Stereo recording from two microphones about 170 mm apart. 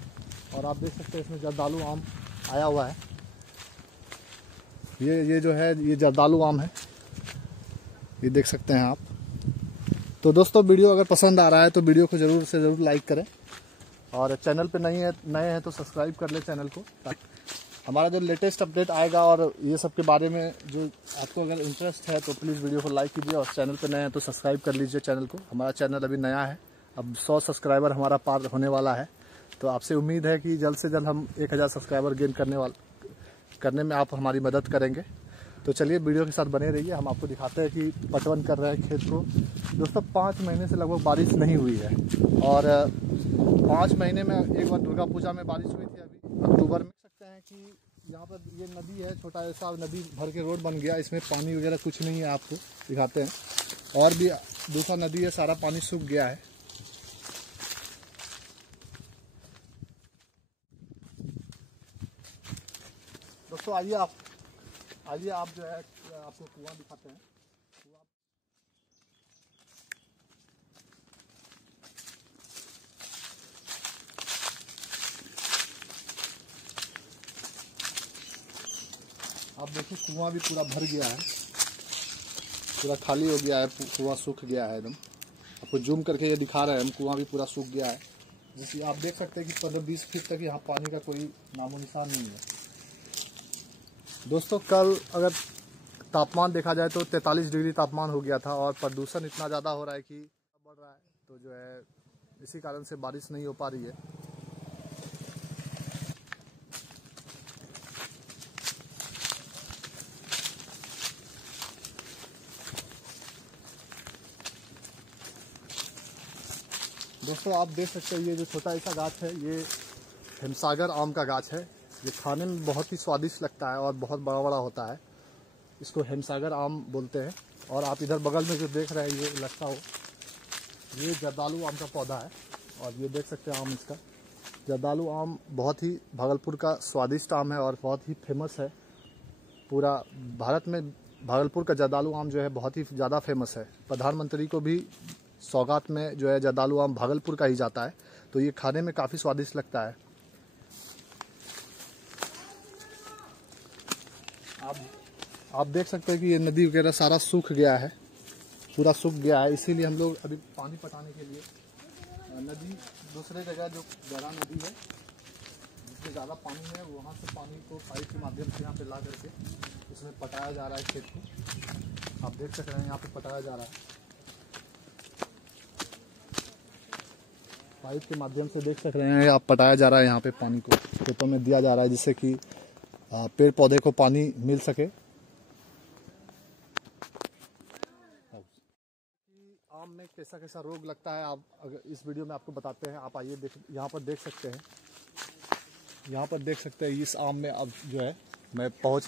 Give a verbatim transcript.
और आप देख सकते हैं इसमें जर्दालू आम आया हुआ है। ये ये जो है ये जर्दालू आम है, ये देख सकते हैं आप। तो दोस्तों वीडियो अगर पसंद आ रहा है तो वीडियो को ज़रूर से ज़रूर लाइक करें, और चैनल पे नहीं है नए हैं तो सब्सक्राइब कर ले चैनल को, ताकि हमारा जो लेटेस्ट अपडेट आएगा और ये सब के बारे में जो आपको अगर इंटरेस्ट है तो प्लीज़ वीडियो को लाइक कीजिए, और चैनल पे नए हैं तो सब्सक्राइब कर लीजिए चैनल को। हमारा चैनल अभी नया है, अब सौ सब्सक्राइबर हमारा पार होने वाला है, तो आपसे उम्मीद है कि जल्द से जल्द हम एक हज़ार सब्सक्राइबर गेन करने वाले करने में आप हमारी मदद करेंगे। तो चलिए वीडियो के साथ बने रहिए, हम आपको दिखाते हैं कि पटवन कर रहे हैं खेत को। दोस्तों पाँच महीने से लगभग बारिश नहीं हुई है, और पाँच महीने में एक बार दुर्गा पूजा में बारिश हुई थी अभी अक्टूबर में। सकते हैं कि यहाँ पर ये नदी है, छोटा ऐसा नदी भर के रोड बन गया, इसमें पानी वगैरह कुछ नहीं है, आपको दिखाते हैं। और भी दूसरा नदी है, सारा पानी सूख गया है। दोस्तों आइए आप आइए आप जो है आपको कुआं दिखाते हैं। आप देखिए कुआं भी पूरा भर गया है, पूरा खाली हो गया है, कुआं सूख गया है एकदम। आपको जूम करके ये दिखा रहे हैं हम, कुआं भी पूरा सूख गया है। जैसे आप देख सकते हैं कि पंद्रह बीस फीट तक यहाँ पानी का कोई नामो निशान नहीं है। दोस्तों कल अगर तापमान देखा जाए तो तैंतालीस डिग्री तापमान हो गया था, और प्रदूषण इतना ज़्यादा हो रहा है कि बढ़ रहा है, तो जो है इसी कारण से बारिश नहीं हो पा रही है। दोस्तों आप देख सकते हैं ये जो छोटा ऐसा गाछ है, ये हिमसागर आम का गाछ है। ये खाने में बहुत ही स्वादिष्ट लगता है और बहुत बड़ा बड़ा होता है, इसको हिमसागर आम बोलते हैं। और आप इधर बगल में जो देख रहे हैं ये लगता हो, ये जर्दालू आम का पौधा है, और ये देख सकते हैं आम इसका। जर्दालू आम बहुत ही भागलपुर का स्वादिष्ट आम है और बहुत ही फेमस है। पूरा भारत में भागलपुर का जर्दालू आम जो है बहुत ही ज़्यादा फेमस है। प्रधानमंत्री को भी सौगात में जो है जर्दालू आम भागलपुर का ही जाता है, तो ये खाने में काफ़ी स्वादिष्ट लगता है। आप आप देख सकते हैं कि ये नदी वगैरह सारा सूख गया है, पूरा सूख गया है, इसीलिए हम लोग अभी पानी पटाने के लिए नदी दूसरे जगह जो गहरा नदी है जिसमें ज़्यादा पानी है वहाँ से पानी को पाइप के माध्यम से यहाँ पे ला करके इसमें पटाया जा रहा है खेत को। आप देख सकते हैं यहाँ पे पटाया जा रहा है पाइप के माध्यम से, देख सक रहे हैं आप, पटाया जा रहा है यहाँ पे, पानी को खेतों में दिया जा रहा है जिससे कि पेड़ पौधे को पानी मिल सके। आम में कैसा कैसा रोग लगता है आप अगर इस वीडियो में आपको बताते हैं। आप आइए देख, यहाँ पर देख सकते हैं, यहाँ पर देख सकते हैं इस आम में अब जो है मैं पहुँच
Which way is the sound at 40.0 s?
15° right (ahead or behind).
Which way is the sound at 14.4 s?
10° left (ahead or behind).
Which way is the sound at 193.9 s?
5° right (ahead or behind).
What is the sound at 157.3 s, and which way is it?
Speech, 35° left (ahead or behind).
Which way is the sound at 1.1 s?
10° left (ahead or behind).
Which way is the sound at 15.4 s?
5° left (ahead or behind).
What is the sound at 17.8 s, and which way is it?
Speech, 40° right (ahead or behind).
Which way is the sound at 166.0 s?
10° left (ahead or behind).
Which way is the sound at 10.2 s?
40° left (ahead or behind).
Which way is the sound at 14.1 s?
10° right (ahead or behind).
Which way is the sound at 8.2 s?
55° left (ahead or behind).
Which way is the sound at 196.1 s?
50° right (ahead or behind).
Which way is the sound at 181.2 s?
50° left (ahead or behind).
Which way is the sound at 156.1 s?
45° left (ahead or behind).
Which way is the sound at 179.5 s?
50° left (ahead or behind).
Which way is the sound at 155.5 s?
15° left (ahead or behind).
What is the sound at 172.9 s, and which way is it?
Speech, 20° left (ahead or behind).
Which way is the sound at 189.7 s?
15° right (ahead or behind).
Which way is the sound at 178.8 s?
70° left (ahead or behind).